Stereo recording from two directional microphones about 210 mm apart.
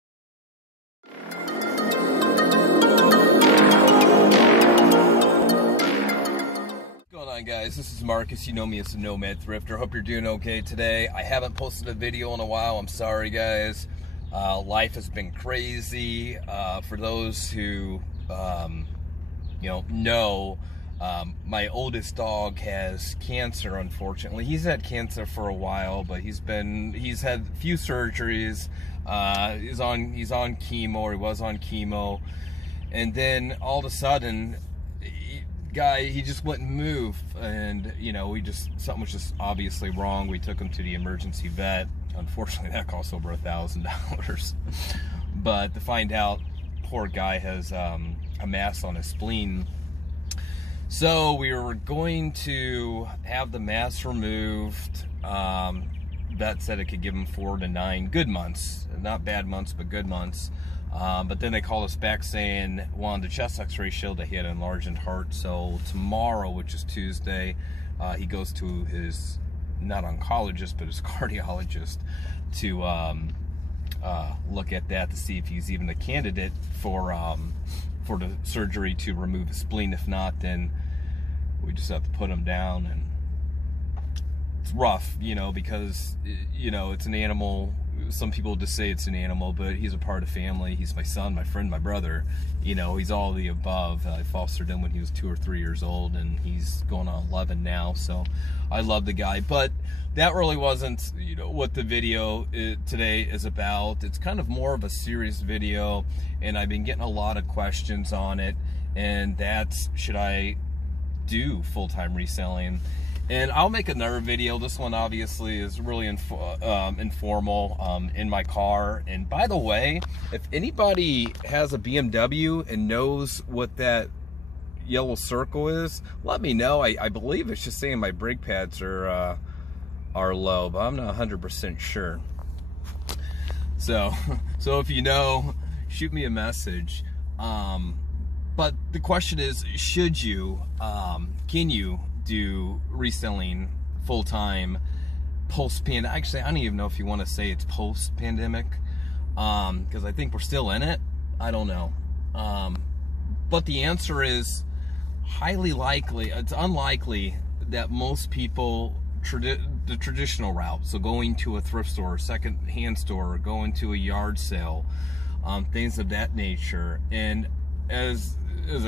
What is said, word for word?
Guys, this is Marcus. You know me as the Nomad Thrifter. Hope you're doing okay today. I haven't posted a video in a while. I'm sorry, guys. Uh, life has been crazy. Uh, for those who um, you know know, um, my oldest dog has cancer. Unfortunately, he's had cancer for a while, but he's been he's had a few surgeries. Uh, he's on he's on chemo. Or he was on chemo, and then all of a sudden. He, guy he just wouldn't move, and you know we just something was just obviously wrong. We took him to the emergency vet. Unfortunately, that cost over a thousand dollars. But to find out, poor guy has um, a mass on his spleen. So we were going to have the mass removed. Um, vet said it could give him four to nine good months, not bad months, but good months. Um, but then they called us back saying, well, on the chest x-ray showed that he had an enlarged heart. So tomorrow, which is Tuesday, uh, he goes to his, not oncologist, but his cardiologist to um, uh, look at that to see if he's even a candidate for, um, for the surgery to remove his spleen. If not, then we just have to put him down. And it's rough, you know, because, you know, it's an animal. Some people just say it's an animal, but he's a part of family. He's my son, my friend, my brother. You know, he's all of the above. I fostered him when he was two or three years old, and he's going on eleven now. So I love the guy. But that really wasn't, you know, what the video today is about. It's kind of more of a serious video, and I've been getting a lot of questions on it. And that's, should I do full-time reselling? And I'll make another video. This one obviously is really inf um, informal um, in my car. And by the way, if anybody has a B M W and knows what that yellow circle is, let me know. I, I believe it's just saying my brake pads are, uh, are low, but I'm not one hundred percent sure. So, so if you know, shoot me a message. Um, but the question is, should you, um, can you do reselling full-time post-pandemic? Actually, I don't even know if you want to say it's post-pandemic, um, because I think we're still in it. I don't know. Um, but the answer is highly likely, it's unlikely that most people, tradi the traditional route, so going to a thrift store, second-hand store, or going to a yard sale, um, things of that nature. And as, as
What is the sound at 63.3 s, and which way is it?
Speech, centre (ahead or behind).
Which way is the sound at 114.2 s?
15° left (ahead or behind).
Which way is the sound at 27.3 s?
Centre (ahead or behind).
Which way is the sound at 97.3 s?
15° left (ahead or behind).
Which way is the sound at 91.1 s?
Centre (ahead or behind).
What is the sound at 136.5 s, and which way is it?
Speech, 15° left (ahead or behind).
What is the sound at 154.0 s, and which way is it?
Speech, centre (ahead or behind).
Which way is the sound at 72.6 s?
15° left (ahead or behind).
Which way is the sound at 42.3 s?
15° left (ahead or behind).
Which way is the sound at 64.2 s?
15° left (ahead or behind).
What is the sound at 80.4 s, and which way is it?
Speech, 15° left (ahead or behind).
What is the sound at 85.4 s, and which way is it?
Speech, 15° left (ahead or behind).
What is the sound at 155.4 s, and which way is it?
Speech, 5° left (ahead or behind).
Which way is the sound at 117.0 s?
15° left (ahead or behind).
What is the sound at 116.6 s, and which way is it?
Speech, centre (ahead or behind).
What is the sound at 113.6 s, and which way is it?
Speech, centre (ahead or behind).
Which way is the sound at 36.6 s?
15° left (ahead or behind).